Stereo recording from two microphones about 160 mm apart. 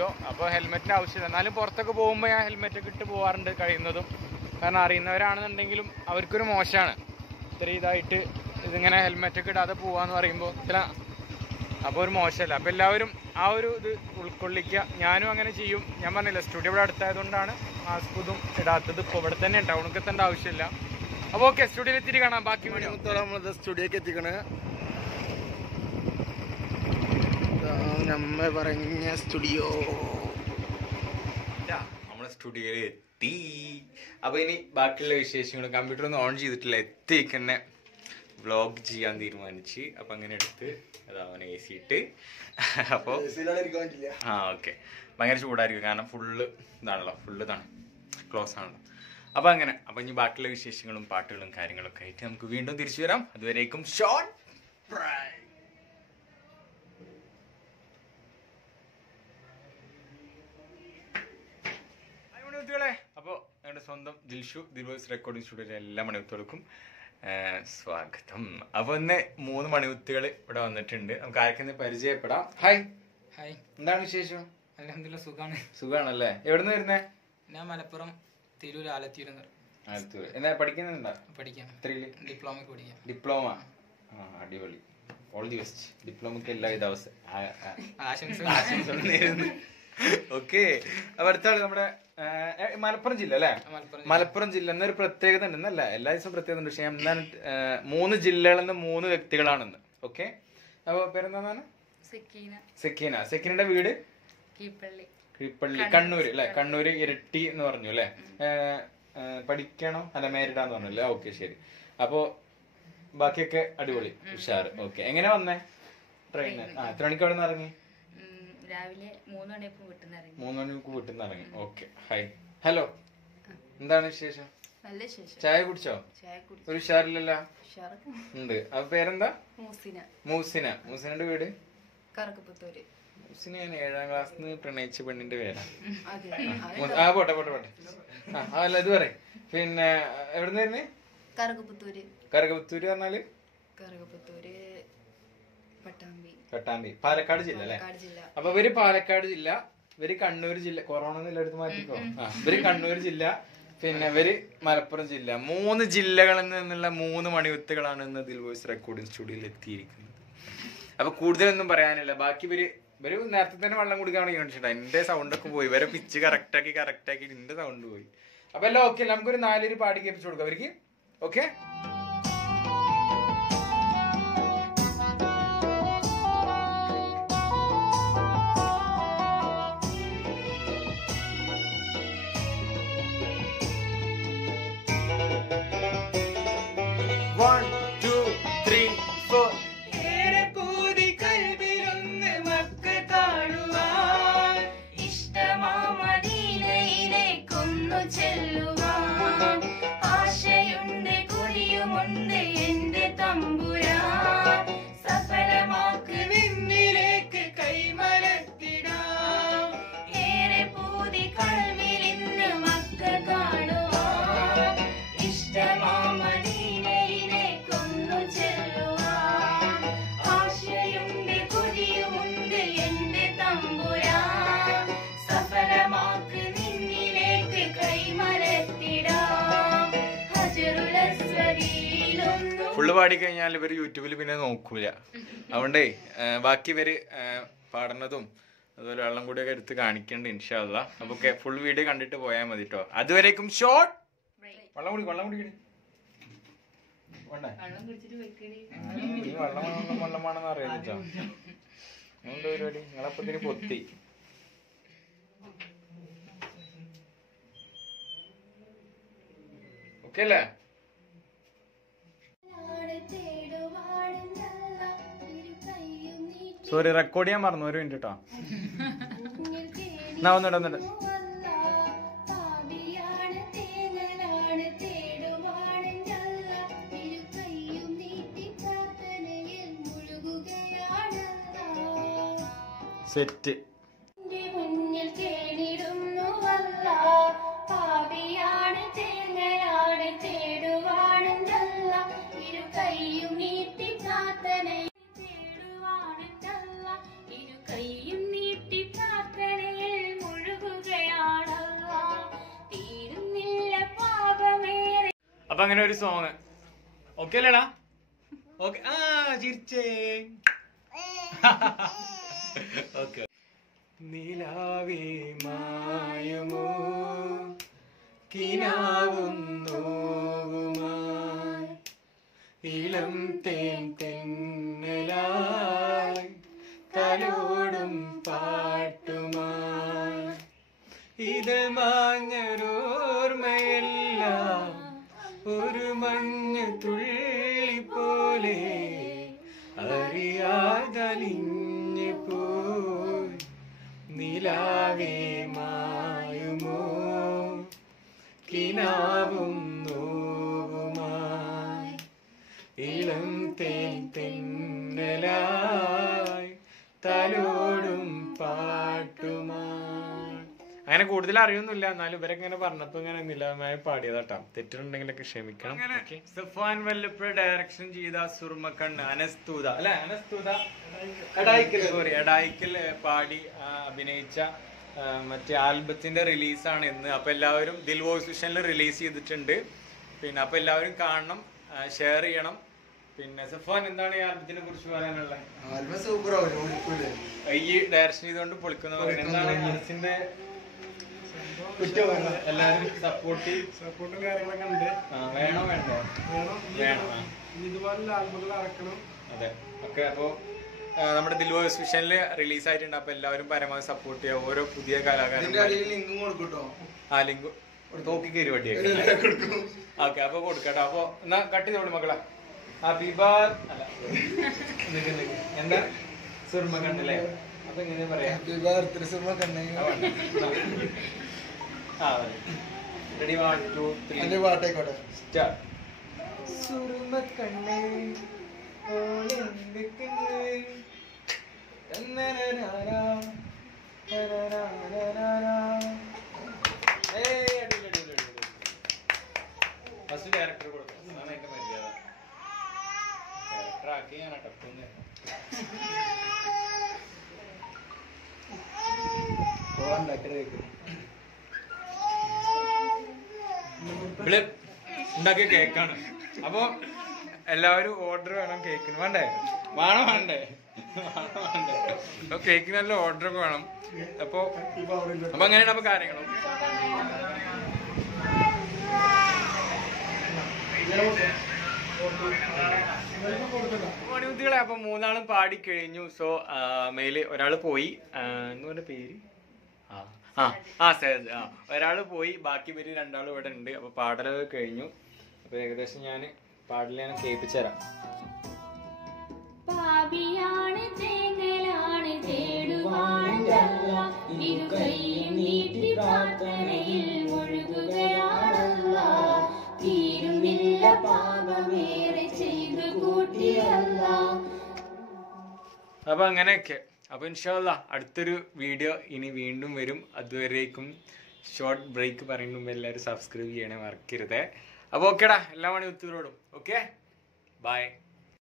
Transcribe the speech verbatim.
അപ്പോൾ ഹെൽമെറ്റിൻ്റെ ആവശ്യമില്ല. എന്നാലും പുറത്തൊക്കെ പോകുമ്പോൾ ഞാൻ ഹെൽമെറ്റൊക്കെ ഇട്ട് പോകാറുണ്ട് കഴിയുന്നതും. കാരണം അറിയുന്നവരാണെന്നുണ്ടെങ്കിലും അവർക്കൊരു മോശമാണ് ഇത്രയും ഇതായിട്ട് ഇതിങ്ങനെ ഹെൽമെറ്റൊക്കെ ഇടാതെ പോകാമെന്ന് പറയുമ്പോൾ ചില അപ്പോൾ ഒരു മോശമല്ല. അപ്പോൾ എല്ലാവരും ആ ഒരു ഇത് ഉൾക്കൊള്ളിക്കുക. ഞാനും അങ്ങനെ ചെയ്യും. ഞാൻ പറഞ്ഞില്ല സ്റ്റുഡിയോ ഇവിടെ അടുത്തായതുകൊണ്ടാണ് മാസ്ക് ഇതും ഇടാത്തത്. ഇപ്പോൾ ഇവിടെ തന്നെ ടൗണിൽ എത്തേണ്ട ആവശ്യമില്ല. അപ്പോൾ ഓക്കെ, സ്റ്റുഡിയോയിൽ എത്തിയിട്ട് കാണാം ബാക്കി വീഡിയോ. നമ്മൾ സ്റ്റുഡിയോക്ക് എത്തിക്കണേ. നമ്മ പറഞ്ഞ സ്റ്റുഡിയോ നമ്മളെ സ്റ്റുഡിയോയിൽ എത്തി. അപ്പോൾ ഇനി ബാക്കിയുള്ള വിശേഷങ്ങൾ കമ്പ്യൂട്ടർ ഒന്നും ഓൺ ചെയ്തിട്ടില്ല, എത്തിക്ക് തന്നെ വ്ളോഗ് ചെയ്യാൻ തീരുമാനിച്ച്. അപ്പം അങ്ങനെ എടുത്ത് അതാവൻ എ സി ഇട്ട്. അപ്പോൾ ആ ഓക്കെ, ഭയങ്കര ചൂടായിരിക്കും കാരണം ഫുള്ള് ഇതാണല്ലോ, ഫുള്ള് ഇതാണ് ക്ലോസ് ആണല്ലോ. അപ്പോൾ അങ്ങനെ അപ്പോൾ ഇനി ബാക്കിയുള്ള വിശേഷങ്ങളും പാട്ടുകളും കാര്യങ്ങളൊക്കെ ആയിട്ട് നമുക്ക് വീണ്ടും തിരിച്ചു വരാം. അതുവരേക്കും ഷോർട്ട് പ്രൈ. അപ്പോൾ ഞങ്ങളുടെ സ്വന്തം ദിൽഷു ദിൽവേഴ്സ് റെക്കോർഡിംഗ് സ്റ്റുഡിയോയിലെ എല്ലാ മണിമുത്തുകൾക്കും സ്വാഗതം. അപ്പോൾ ഇന്ന് മൂന്ന് മണിമുത്തുകൾ ഇവിടെ വന്നിട്ടുണ്ട്. നമുക്ക് ആർക്കൊന്ന് പരിചയപ്പെടാം. ഹായ് ഹായ്, എന്താണ് വിശേഷം? അൽഹംദുലില്ലാഹ്, സുഖാണ്. സുഖാണല്ലേ? എവിടെ നിന്ന് വരുന്നേ? ഞാൻ മലപ്പുറം തിരൂർ ആലത്തൂർ. ആലത്തൂർ എന്നാ പഠിക്കുന്നുണ്ടോ? പഠിക്കാം. ഡിപ്ലോമക്ക് പഠിക്കാം. ഡിപ്ലോമ, ആ അടിപൊളി. All the best. ഡിപ്ലോമക്ക് എല്ലാവിധ ആശംസകളും നേരുന്നു. ഓക്കെ, അപ്പൊ അടുത്താണ് നമ്മുടെ മലപ്പുറം ജില്ല അല്ലെ? മലപ്പുറം ജില്ല എന്നൊരു പ്രത്യേകത ഉണ്ടെന്നല്ല, എല്ലാ ദിവസവും പ്രത്യേകത ഉണ്ട്. പക്ഷെ എന്താണ് മൂന്ന് ജില്ലകളിൽ നിന്ന് മൂന്ന് വ്യക്തികളാണെന്ന്. ഓക്കെ, അപ്പൊ പേരെന്താണ്? സക്കീന. സക്കീനയുടെ വീട് കീപ്പള്ളി, കണ്ണൂര് അല്ലെ? കണ്ണൂര് ഇരട്ടി എന്ന് പറഞ്ഞു അല്ലെ? പഠിക്കണോ അല്ല മാരിഡാന്ന് പറഞ്ഞല്ലേ? ഓക്കെ ശരി. അപ്പൊ ബാക്കിയൊക്കെ അടിപൊളി, ഉഷാറ്. ഓക്കെ, എങ്ങനെ വന്നേ? ട്രെയിന്. ആ എത്ര മണിക്ക് അവിടെ നിന്ന് ഇറങ്ങി? രാവിലെ മൂന്ന് മണിക്ക് വീട്ടിൽ നിന്ന് ഇറങ്ങി. ഓക്കെ, ഹായ് ഹലോ, എന്താണ് വിശേഷം? നല്ല വിശേഷം. ചായ കുടിച്ചോ? ഒരു ഉഷാറില്ലല്ലോ. ഉണ്ട്. അപ്പൊ പേരെന്താ? മൂസിന. മൂസിന. മൂസിനയുടെ വീട് കറക്കപ്പത്തൂര്. മൂസിന ഞാൻ ഏഴാം ക്ലാസ്സിൽ പ്രണയിച്ച പെണ്ണിന്റെ പേരാ. ആ പോട്ടെ പോട്ടെ പോട്ടെ. ആ അല്ല ഇത് പറയും. പിന്നെ എവിടുന്ന് വരുന്നേ? കറകപ്പത്തൂര്. കറകപ്പത്തൂര് പറഞ്ഞാല് കറകപ്പത്തൂര് പട്ടാമ്പി. പട്ടാമ്പി പാലക്കാട് ജില്ല അല്ലെ? അപ്പൊ ഇവര് പാലക്കാട് ജില്ല, ഇവര് കണ്ണൂർ ജില്ല. കൊറോണ എല്ലായിടത്ത് മാറ്റിക്കോ. ആ ഇവര് കണ്ണൂർ ജില്ല, പിന്നെ ഇവര് മലപ്പുറം ജില്ല. മൂന്ന് ജില്ലകളിൽ നിന്നുള്ള മൂന്ന് മണിമുത്തുകളാണ് ഇന്ന് ദിൽവേഴ്സ് റെക്കോർഡിംഗ് സ്റ്റുഡിയോയിൽ എത്തിയിരിക്കുന്നത്. അപ്പൊ കൂടുതലൊന്നും പറയാനില്ല. ബാക്കി ഇവര് ഇവര് നേരത്തെ തന്നെ വെള്ളം കുടിക്കാൻ കാണിച്ചിട്ടുണ്ട്. എന്റെ സൗണ്ട് ഒക്കെ പോയി, ഇവരെ പിച്ച് കറക്റ്റ് ആക്കി കറക്റ്റ് ആക്കി എന്റെ സൗണ്ട് പോയി. അപ്പൊ എല്ലാം ഓക്കെ, നമുക്കൊരു നാലൊരു പാടി കേൾപ്പിച്ചു കൊടുക്കാം അവർക്ക്. Okay, One, two, three, four. ഏറെ പൂതി കൽബിലൊന്ന് മക്ക കാണുവാൻ, ഇഷ്ടമാ മദീനയിലേക്കൊന്നു ചെല്ലുവാൻ, ആശയുണ്ട് കൊതിയുമുണ്ട് എന്റെ തമ്പുരാൻ, സഫലമാക്ക് നിന്നിലേക്ക് കൈമലത്തിടാം. ഏറെ പൂതി കൽബിലിന്ന് മക്ക കാണുവാൻ, ഇഷ്ടമാ ഫുള്ള് പാടിക്കഴിഞ്ഞാൽ ഇവര് യൂട്യൂബിൽ പിന്നെ നോക്കൂല. അതുകൊണ്ടേ ബാക്കി ഇവര് പാടുന്നതും അതുപോലെ വെള്ളം കൂടിയൊക്കെ എടുത്ത് കാണിക്കണ്ട് ഇൻഷാ അല്ലാഹ്. അപ്പൊ ഫുൾ വീഡിയോ കണ്ടിട്ട് പോയാൽ മതി കേട്ടോ. അതുവരേക്കും ഷോർട്ട്. വെള്ളം കുടി വെള്ളം കുടിക്കണേ. വെള്ളം വെള്ളമാണെന്ന് അറിയാം കേട്ടോ. എന്താ പരിപാടി? നിങ്ങളപ്പത്തിന് പൊത്തി. ഓക്കെ അല്ലേ? സോറി, റെക്കോർഡ് ചെയ്യാൻ മറന്നു. ഒരു മിനിറ്റ് കേട്ടോ. എന്നാ ഒന്നിട്ട് ഒന്നിട്ട് സെറ്റ്. അപ്പൊ അങ്ങനെ ഒരു സോങ്. ഓക്കെ അല്ലേടാ? ഓക്കെ. ആ ചിരിച്ചേ. ഓക്കെ. നിലാവേ മായമോ കിനാവുന്നോവുമായി ഇളം തേൻ തെന്നലായി തലോടും പാട്ടുമായി ഇത് മാഞ്ഞൊരോർമ്മയെല്ലാം ഒരു മഞ്ഞ് തുള്ളി പോലെ അറിയാതലിഞ്ഞു പോയി. നിലാവേ മായുമോ കിനാവും നോവുമായി ഇളം തേൻ തെന്നലായി തലോടും പാട്ടുമായി. അങ്ങനെ കൂടുതൽ അറിയൊന്നുമില്ല, എന്നാലും ഇവരൊക്കെ ഇങ്ങനെ പറഞ്ഞപ്പോ ഇങ്ങനെ നിലമായി പാടിയതാട്ടാ. തെറ്റുണ്ടെങ്കിലൊക്കെ ക്ഷമിക്കണം. സഫാൻ വല്ലപ്പുഴ ഡയറക്ഷൻ ചെയ്ത സുർമക്കണ്ണ് അനസ്തൂത അല്ലെ അനസ്തൂത എടായിക്കൽ സോറി എടായിക്കൽ പാടി അഭിനയിച്ച മറ്റേ ആൽബത്തിന്റെ റിലീസാണ് ഇന്ന്. അപ്പൊ എല്ലാവരും ദിൽ വോയ്സ് വിഷനിൽ റിലീസ് ചെയ്തിട്ടുണ്ട്. പിന്നെ അപ്പൊ എല്ലാവരും കാണണം, ഷെയർ ചെയ്യണം. പിന്നെ സഫാൻ എന്താണ് ഈ ആൽബത്തിനെ കുറിച്ച് പറയാനുള്ളത്? ഈ ഡയറക്ഷൻ ചെയ്തുകൊണ്ട് പൊളിക്കുന്ന എന്താണ് മനസ്സിന്റെ എല്ലാരും സപ്പോർട്ട് സപ്പോർട്ടും കാര്യങ്ങളൊക്കെ ഉണ്ട്. വേണോ വേണ്ടോ? വേണം. ഇതുപോലുള്ള ആൽബങ്ങൾ ഇറക്കണം. അതെ. ഓക്കെ. അപ്പൊ നമ്മുടെ ദിൽ വോയ്സ് വിഷനിൽ റിലീസ് ആയിട്ടുണ്ട്. അപ്പൊ എല്ലാവരും പരമാവധി സപ്പോർട്ട് ചെയ്യുക. ഓരോ പുതിയ കലാകാരൻ ആ ലിങ്ക് നോക്കി കയറി വട്ടിയാക്കി. ഓക്കെ. അപ്പൊ കൊടുക്കട്ടോ. അപ്പൊ എന്നാ കട്ട് ചെയ്തോളൂ മക്കളെ. ഹാപ്പി ബർത്ത് അല്ല എന്താ സുർമക്കണ്ണല്ലേ? അപ്പൊ എങ്ങനെ പറയാ? Happy birth സുർമക്കണ്ണ. Ready? One two three പാട്ടേക്കോട്ടെ. Start. സുർമക്കണ്ണ first director കൊടുക്കും. അതാണ് എന്റെ മര്യാദ. ഡയറക്ടർ ആക്കി ഞാൻ ടപ്പൊന്ന് ഉണ്ടാക്കിയ കേക്കാണ്. അപ്പൊ എല്ലാവരും ഓർഡർ വേണം കേക്കിന്. വേണ്ടേ? വേണം വേണ്ടേ? വേണ്ടേ? അപ്പൊ കേക്കിന് നല്ല ഓർഡർ ഒക്കെ വേണം. അപ്പൊ അപ്പൊ അങ്ങനെയാണ് അപ്പൊ കാര്യങ്ങളും. മണിമുത്തുകളെ അപ്പൊ മൂന്നാളും പാടി കഴിഞ്ഞു. സോ മേല് ഒരാള് പോയി. എന്നുകൊണ്ട് പേര് ആ ആ ആ സേദ് ആ ഒരാള് പോയി. ബാക്കി പേര് രണ്ടാളും ഇവിടെ ഉണ്ട്. അപ്പൊ പാടലൊക്കെ കഴിഞ്ഞു. അപ്പൊ ഏകദേശം ഞാൻ പാടല് ഞാൻ കേൾപ്പിച്ചു തരാം. അപ്പൊ അങ്ങനെയൊക്കെ. അപ്പൊ ഇൻഷാ അല്ലാഹ് അടുത്തൊരു വീഡിയോ ഇനി വീണ്ടും വരും. അതുവരേക്കും ഷോർട്ട് ബ്രേക്ക് പറയുമ്പോൾ എല്ലാവരും സബ്സ്ക്രൈബ് ചെയ്യണേ മറക്കരുതേ. അപ്പൊ ഓക്കേടാ എല്ലാ മണിമുത്തുകളോടും. Okay, by.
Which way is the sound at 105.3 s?
25° left (ahead or behind).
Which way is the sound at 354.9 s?
20° left (ahead or behind).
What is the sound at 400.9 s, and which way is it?
A man's voice, 25° left (ahead or behind).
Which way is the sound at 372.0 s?
20° left (ahead or behind).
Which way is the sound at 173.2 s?
85° right.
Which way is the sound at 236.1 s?
10° left (ahead or behind).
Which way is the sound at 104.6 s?
20° right (ahead or behind).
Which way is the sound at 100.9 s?
25° left (ahead or behind).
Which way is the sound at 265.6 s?
75° right (ahead or behind).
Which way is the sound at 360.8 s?
10° left (ahead or behind).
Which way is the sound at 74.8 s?
10° right (ahead or behind).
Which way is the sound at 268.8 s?
90° right.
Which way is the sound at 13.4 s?
25° right (ahead or behind).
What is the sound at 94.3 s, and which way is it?
A man's voice, 20° left (ahead or behind).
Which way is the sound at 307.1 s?
45° left (ahead or behind).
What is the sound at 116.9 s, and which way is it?
A man's voice, 30° left (ahead or behind).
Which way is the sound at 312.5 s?
75° left (ahead or behind).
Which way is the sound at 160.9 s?
10° left (ahead or behind).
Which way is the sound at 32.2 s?
10° left (ahead or behind).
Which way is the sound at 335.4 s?
15° left (ahead or behind).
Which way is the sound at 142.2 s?
25° left (ahead or behind).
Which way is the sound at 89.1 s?
15° left (ahead or behind).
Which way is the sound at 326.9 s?
20° left (ahead or behind).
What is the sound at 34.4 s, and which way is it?
A man's voice, 30° left (ahead or behind).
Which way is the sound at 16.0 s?
10° right (ahead or behind).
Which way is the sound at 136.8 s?
25° left (ahead or behind).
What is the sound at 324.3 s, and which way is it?
Music, 25° left (ahead or behind).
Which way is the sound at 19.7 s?
5° right (ahead or behind).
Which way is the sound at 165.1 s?
10° left (ahead or behind).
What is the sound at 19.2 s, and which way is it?
Speech, 25° right (ahead or behind).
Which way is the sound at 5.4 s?
30° right (ahead or behind).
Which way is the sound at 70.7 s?
10° left (ahead or behind).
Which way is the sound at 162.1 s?
35° left (ahead or behind).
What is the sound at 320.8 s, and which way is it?
Music, 20° left (ahead or behind).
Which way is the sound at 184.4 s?
90° right.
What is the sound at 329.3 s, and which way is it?
Mantra, 20° left (ahead or behind).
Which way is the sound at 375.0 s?
20° left (ahead or behind).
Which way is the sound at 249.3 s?
20° left (ahead or behind).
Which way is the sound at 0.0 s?
25° right (ahead or behind).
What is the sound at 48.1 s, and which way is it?
Speech, 15° left (ahead or behind).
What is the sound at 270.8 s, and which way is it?
Music, 70° right (ahead or behind).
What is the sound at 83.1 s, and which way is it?
Speech, 20° left (ahead or behind).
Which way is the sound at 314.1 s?
15° left (ahead or behind).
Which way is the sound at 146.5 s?
25° left (ahead or behind).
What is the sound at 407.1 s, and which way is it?
A man's voice, 20° left (ahead or behind).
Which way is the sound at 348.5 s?
20° left (ahead or behind).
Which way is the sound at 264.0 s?
80° right.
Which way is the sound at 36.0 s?
10° left (ahead or behind).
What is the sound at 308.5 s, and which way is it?
Speech, 70° left (ahead or behind).